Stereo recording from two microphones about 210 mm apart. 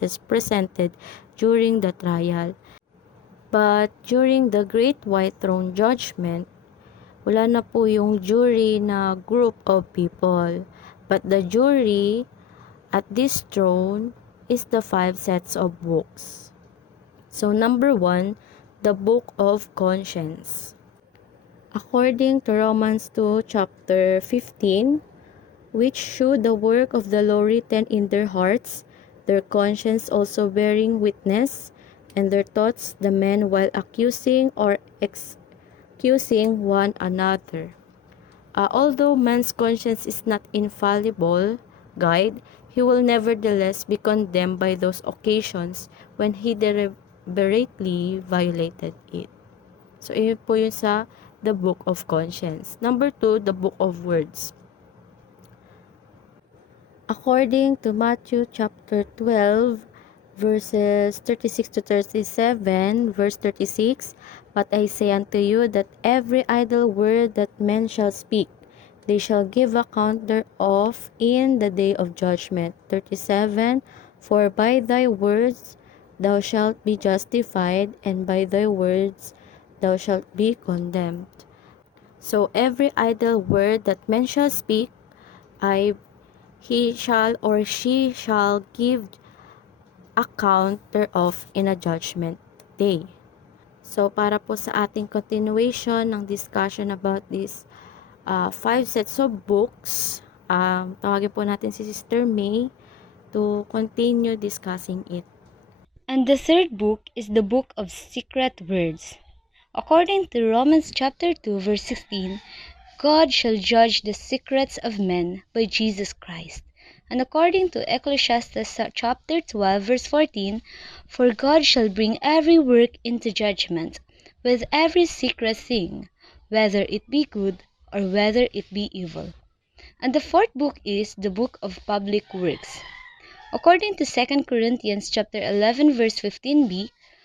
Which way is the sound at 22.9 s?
35° left (ahead or behind).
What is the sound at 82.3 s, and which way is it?
A woman's voice, 45° left (ahead or behind).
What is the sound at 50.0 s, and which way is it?
A woman's voice, 45° left (ahead or behind).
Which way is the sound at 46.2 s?
45° left (ahead or behind).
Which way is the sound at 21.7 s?
35° left (ahead or behind).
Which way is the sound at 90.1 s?
50° left (ahead or behind).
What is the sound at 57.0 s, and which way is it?
A woman's voice, 35° left (ahead or behind).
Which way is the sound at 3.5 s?
45° left (ahead or behind).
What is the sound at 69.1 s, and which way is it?
Speech, 35° left (ahead or behind).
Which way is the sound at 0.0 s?
40° left (ahead or behind).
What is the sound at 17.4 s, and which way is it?
Speech, 40° left (ahead or behind).